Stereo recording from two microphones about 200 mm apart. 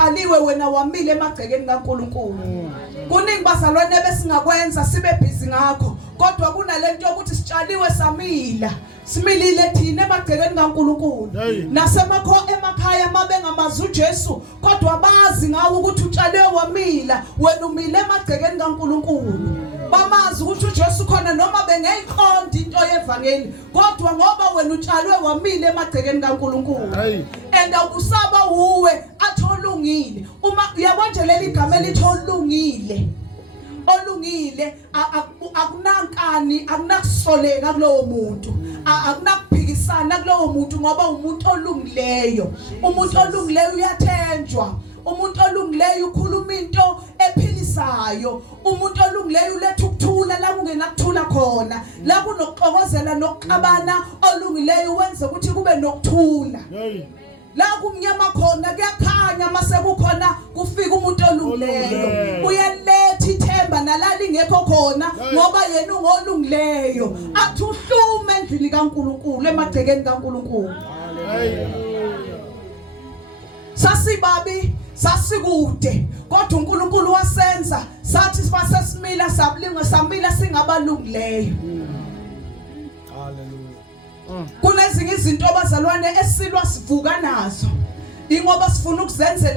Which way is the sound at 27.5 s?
55° right (ahead or behind).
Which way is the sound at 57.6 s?
55° right (ahead or behind).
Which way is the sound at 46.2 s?
55° right (ahead or behind).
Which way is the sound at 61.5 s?
30° left (ahead or behind).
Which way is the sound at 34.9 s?
55° right (ahead or behind).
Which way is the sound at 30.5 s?
55° right (ahead or behind).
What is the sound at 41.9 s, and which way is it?
A woman's voice, 55° right (ahead or behind).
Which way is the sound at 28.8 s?
55° right (ahead or behind).